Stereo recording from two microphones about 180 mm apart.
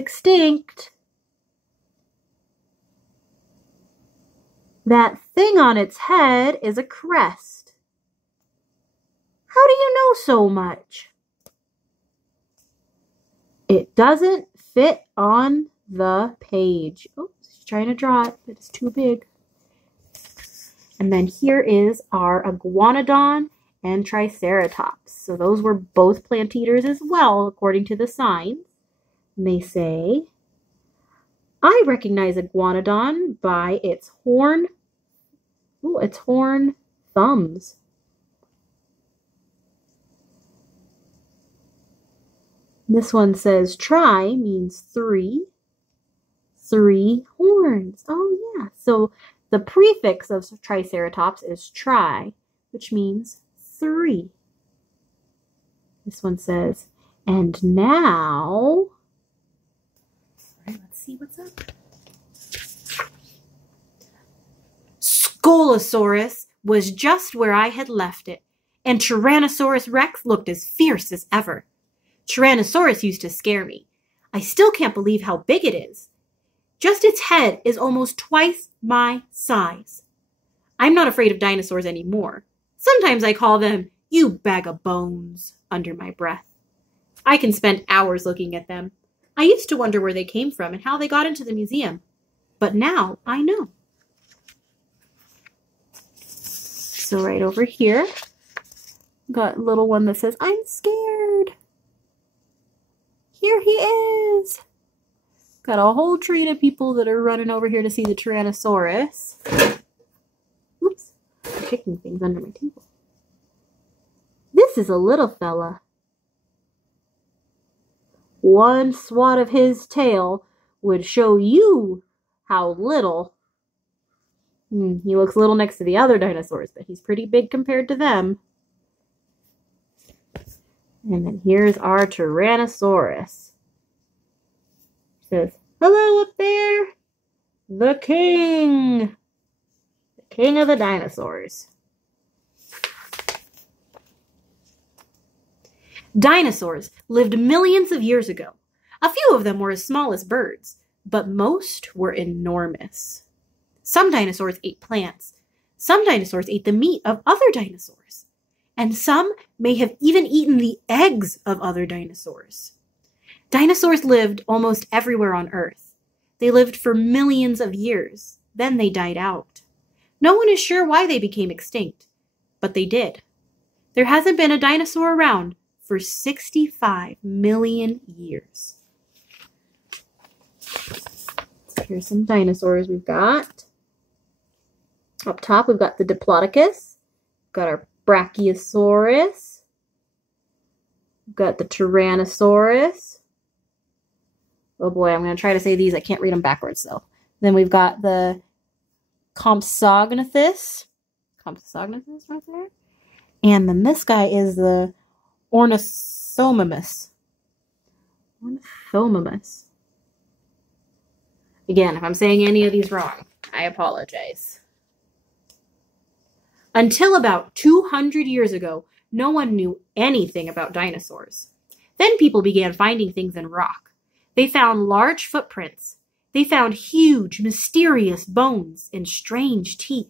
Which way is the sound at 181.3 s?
25° right (ahead or behind).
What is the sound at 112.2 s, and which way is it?
Speech, centre (ahead or behind).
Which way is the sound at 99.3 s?
15° right (ahead or behind).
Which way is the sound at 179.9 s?
25° right (ahead or behind).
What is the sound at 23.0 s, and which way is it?
Speech, 5° right (ahead or behind).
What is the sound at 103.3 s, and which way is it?
Speech, 20° right (ahead or behind).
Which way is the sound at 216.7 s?
5° right (ahead or behind).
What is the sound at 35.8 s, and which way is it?
Speech, 5° right (ahead or behind).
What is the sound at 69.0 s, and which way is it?
Speech, centre (ahead or behind).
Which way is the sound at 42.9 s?
Centre (ahead or behind).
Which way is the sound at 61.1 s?
Centre (ahead or behind).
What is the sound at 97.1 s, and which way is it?
Speech, 20° right (ahead or behind).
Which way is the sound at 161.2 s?
Centre (ahead or behind).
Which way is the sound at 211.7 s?
5° right (ahead or behind).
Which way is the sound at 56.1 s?
5° right (ahead or behind).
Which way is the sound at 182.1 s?
5° right (ahead or behind).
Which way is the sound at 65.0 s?
Centre (ahead or behind).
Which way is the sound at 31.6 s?
Centre (ahead or behind).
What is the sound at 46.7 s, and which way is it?
A woman's voice, 5° right (ahead or behind).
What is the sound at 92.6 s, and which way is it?
Speech, 5° right (ahead or behind).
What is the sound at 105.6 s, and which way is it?
Speech, 20° right (ahead or behind).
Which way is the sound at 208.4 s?
Centre (ahead or behind).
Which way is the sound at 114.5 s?
5° right (ahead or behind).